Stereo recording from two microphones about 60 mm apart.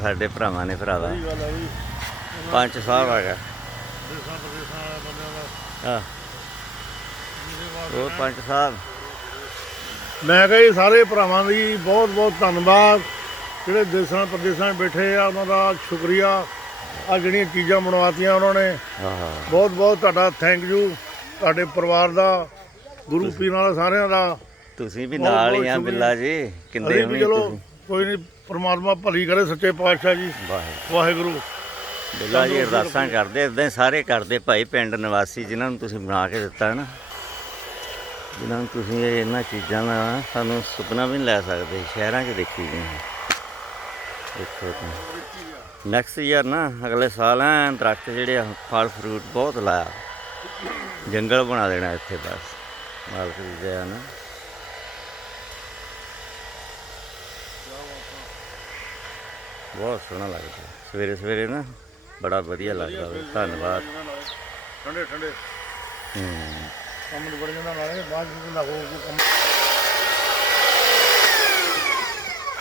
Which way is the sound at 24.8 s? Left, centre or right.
Centre.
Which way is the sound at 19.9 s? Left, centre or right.
Left.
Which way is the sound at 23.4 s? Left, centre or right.
Left.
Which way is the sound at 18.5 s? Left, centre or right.
Left.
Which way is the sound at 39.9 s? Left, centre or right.
Centre.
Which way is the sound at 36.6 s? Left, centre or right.
Centre.